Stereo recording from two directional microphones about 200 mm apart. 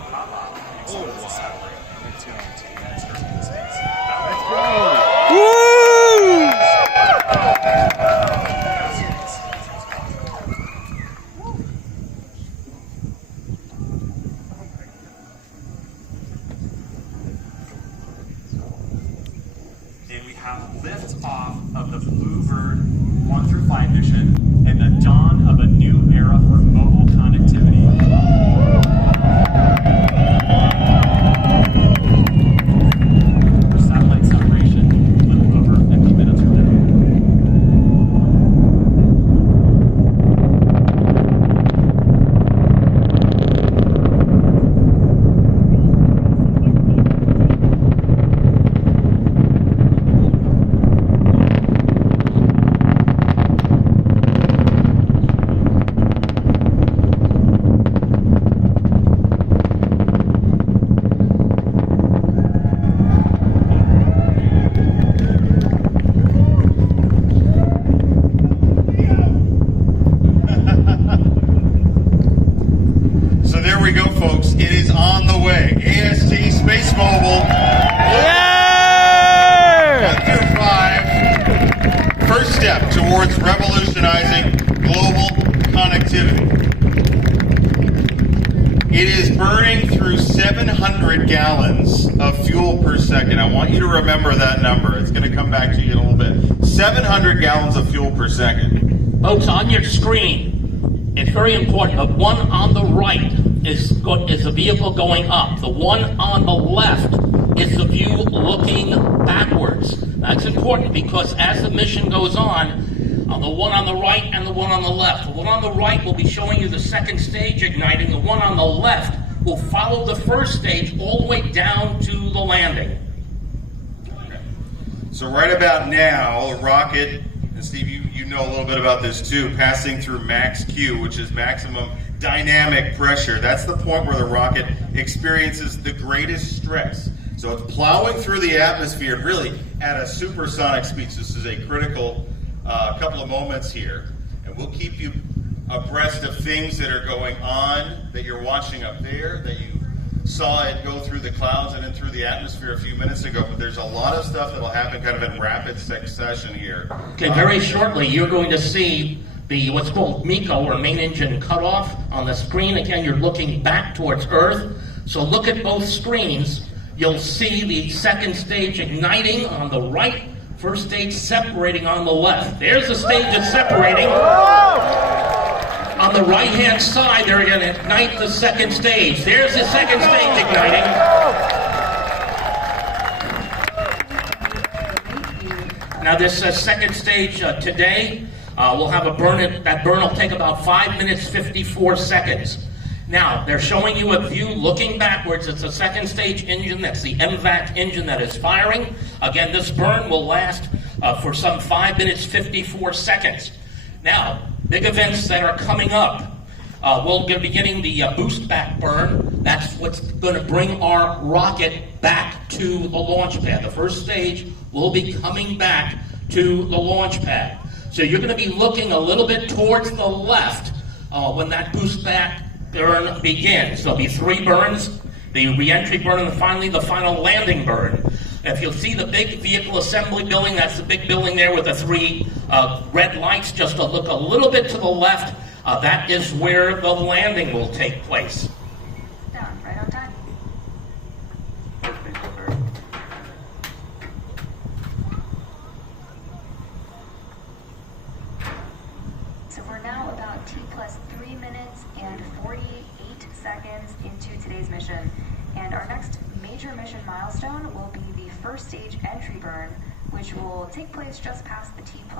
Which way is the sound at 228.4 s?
65° right (ahead or behind).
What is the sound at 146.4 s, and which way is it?
A man's voice, 55° right (ahead or behind).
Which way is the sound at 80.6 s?
Centre (ahead or behind).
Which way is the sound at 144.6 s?
50° right (ahead or behind).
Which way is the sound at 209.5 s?
55° right (ahead or behind).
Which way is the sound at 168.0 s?
55° right (ahead or behind).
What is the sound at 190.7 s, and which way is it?
A man's voice, 55° right (ahead or behind).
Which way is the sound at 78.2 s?
Centre (ahead or behind).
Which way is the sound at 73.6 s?
5° right (ahead or behind).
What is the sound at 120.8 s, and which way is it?
A man's voice, 70° right (ahead or behind).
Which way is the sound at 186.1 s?
55° right (ahead or behind).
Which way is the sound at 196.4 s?
65° right (ahead or behind).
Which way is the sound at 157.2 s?
50° right (ahead or behind).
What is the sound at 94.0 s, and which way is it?
A man's voice, 10° left (ahead or behind).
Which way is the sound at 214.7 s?
50° right (ahead or behind).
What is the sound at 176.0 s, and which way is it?
A man's voice, 50° right (ahead or behind).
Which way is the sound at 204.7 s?
60° right (ahead or behind).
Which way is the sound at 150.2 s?
55° right (ahead or behind).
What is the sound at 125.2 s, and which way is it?
Speech, 80° right.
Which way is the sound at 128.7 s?
80° right.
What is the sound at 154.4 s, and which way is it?
Speech, 55° right (ahead or behind).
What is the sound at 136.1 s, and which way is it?
A man's voice, 50° right (ahead or behind).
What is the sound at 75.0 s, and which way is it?
Vehicle, 5° right (ahead or behind).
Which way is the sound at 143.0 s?
50° right (ahead or behind).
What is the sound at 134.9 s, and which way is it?
Speech, 75° right (ahead or behind).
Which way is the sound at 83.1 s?
Centre (ahead or behind).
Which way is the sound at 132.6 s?
50° right (ahead or behind).